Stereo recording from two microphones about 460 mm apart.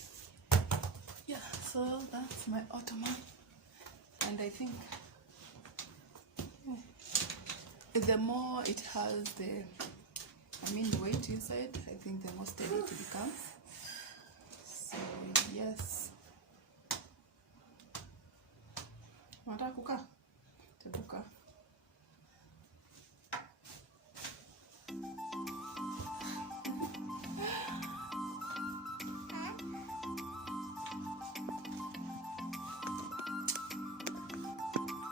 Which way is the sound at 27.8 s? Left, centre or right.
Centre.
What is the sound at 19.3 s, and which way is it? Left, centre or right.
A woman's voice, left.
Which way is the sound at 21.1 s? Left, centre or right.
Left.